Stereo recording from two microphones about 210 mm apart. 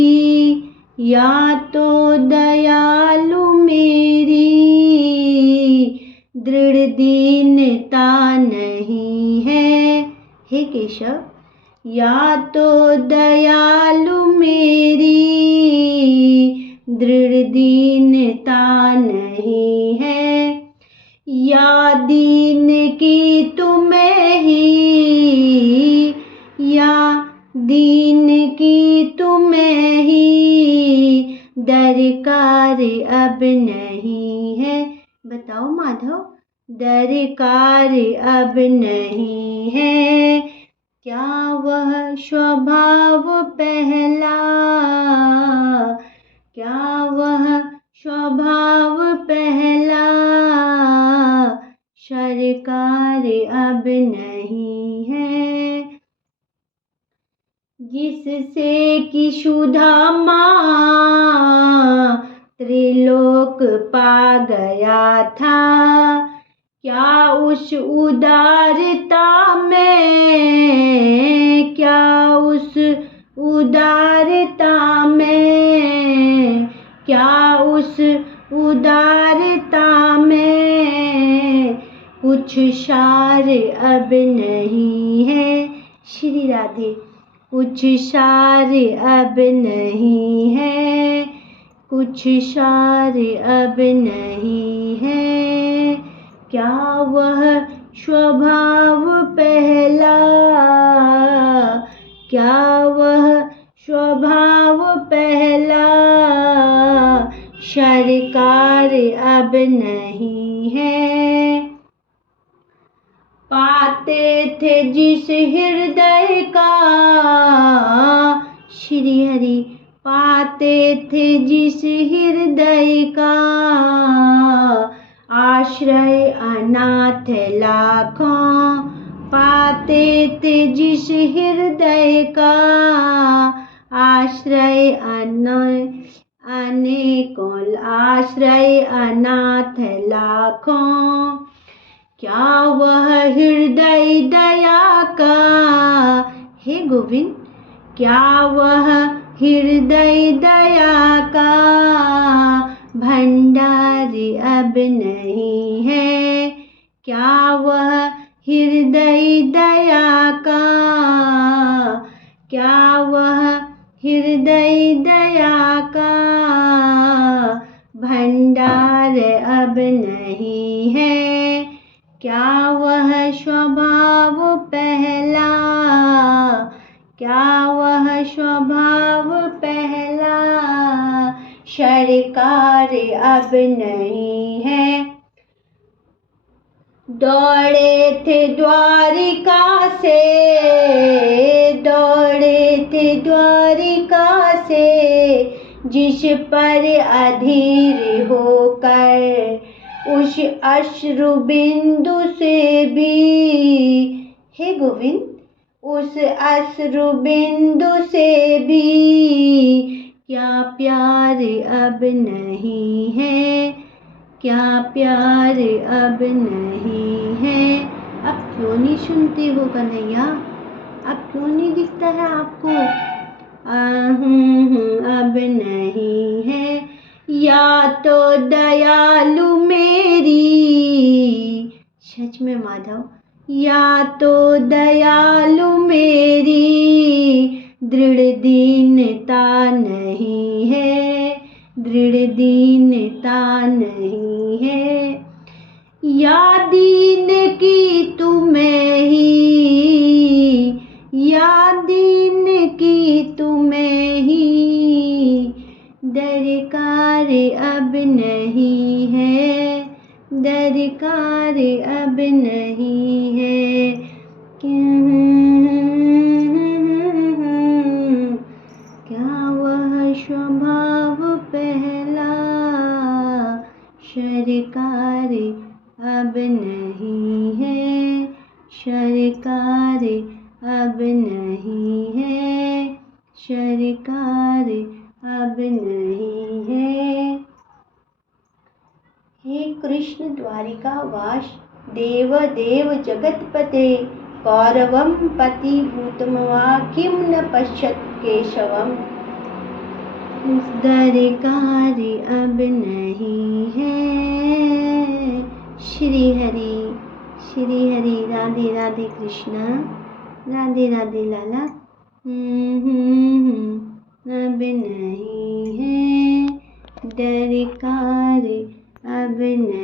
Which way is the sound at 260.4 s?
45° right (ahead or behind).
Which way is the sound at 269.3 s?
45° right (ahead or behind).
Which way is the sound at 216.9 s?
45° right (ahead or behind).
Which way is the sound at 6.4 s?
45° right (ahead or behind).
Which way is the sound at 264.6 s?
50° right (ahead or behind).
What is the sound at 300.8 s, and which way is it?
Female singing, 45° right (ahead or behind).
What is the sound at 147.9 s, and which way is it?
Female singing, 45° right (ahead or behind).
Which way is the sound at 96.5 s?
45° right (ahead or behind).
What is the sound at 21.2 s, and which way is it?
Female singing, 50° right (ahead or behind).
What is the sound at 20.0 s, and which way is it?
Music, 45° right (ahead or behind).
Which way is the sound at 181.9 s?
40° right (ahead or behind).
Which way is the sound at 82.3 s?
50° right (ahead or behind).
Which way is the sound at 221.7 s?
45° right (ahead or behind).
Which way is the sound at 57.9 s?
45° right (ahead or behind).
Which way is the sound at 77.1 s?
45° right (ahead or behind).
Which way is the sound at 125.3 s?
45° right (ahead or behind).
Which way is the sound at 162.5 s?
45° right (ahead or behind).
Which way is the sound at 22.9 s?
50° right (ahead or behind).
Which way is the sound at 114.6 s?
45° right (ahead or behind).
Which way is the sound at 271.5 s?
45° right (ahead or behind).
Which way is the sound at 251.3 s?
45° right (ahead or behind).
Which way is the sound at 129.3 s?
45° right (ahead or behind).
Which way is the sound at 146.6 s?
50° right (ahead or behind).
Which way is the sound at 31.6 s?
50° right (ahead or behind).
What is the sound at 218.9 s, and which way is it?
Music, 45° right (ahead or behind).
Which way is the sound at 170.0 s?
45° right (ahead or behind).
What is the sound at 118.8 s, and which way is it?
Child singing, 45° right (ahead or behind).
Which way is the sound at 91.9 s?
45° right (ahead or behind).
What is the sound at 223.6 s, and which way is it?
Music, 45° right (ahead or behind).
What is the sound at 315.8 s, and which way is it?
Music, 40° right (ahead or behind).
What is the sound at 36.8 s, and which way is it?
Female singing, 45° right (ahead or behind).